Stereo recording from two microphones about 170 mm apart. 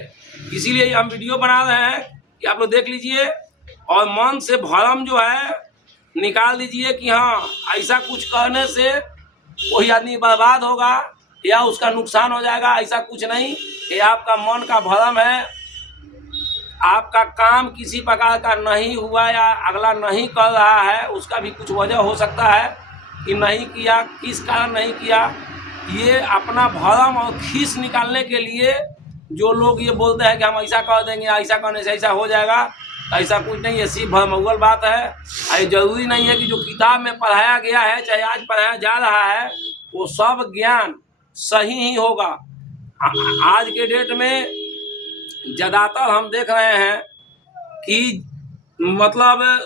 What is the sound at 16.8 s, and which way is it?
Speech, centre (ahead or behind).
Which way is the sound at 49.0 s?
10° left (ahead or behind).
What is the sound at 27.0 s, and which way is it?
Speech, centre (ahead or behind).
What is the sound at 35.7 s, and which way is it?
A man's voice, centre (ahead or behind).